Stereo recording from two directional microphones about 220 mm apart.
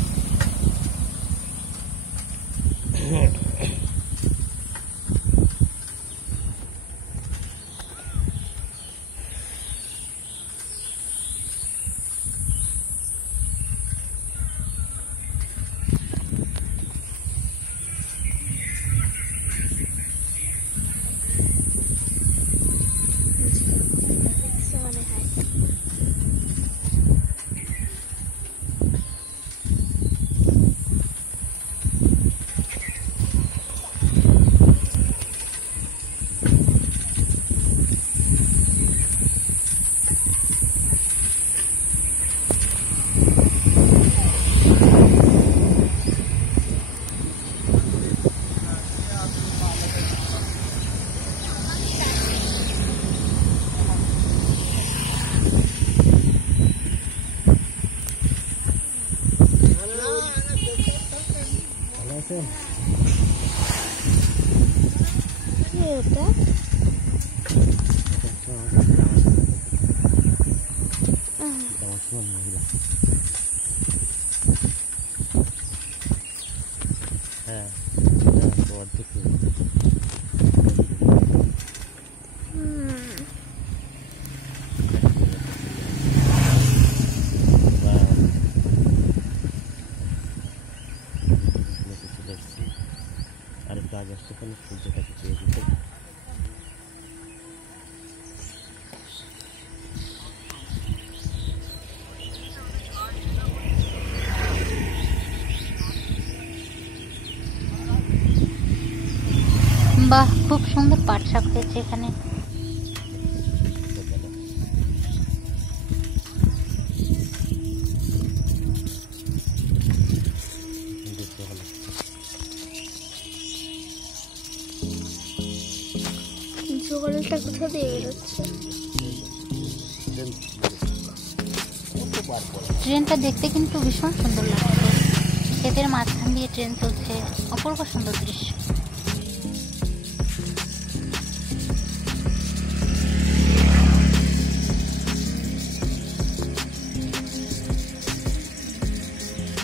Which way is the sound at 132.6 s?
Centre (ahead or behind).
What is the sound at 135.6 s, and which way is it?
Speech, centre (ahead or behind).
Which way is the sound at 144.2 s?
50° left (ahead or behind).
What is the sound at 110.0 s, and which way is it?
Speech, centre (ahead or behind).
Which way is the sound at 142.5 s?
45° right (ahead or behind).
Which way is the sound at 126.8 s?
Centre (ahead or behind).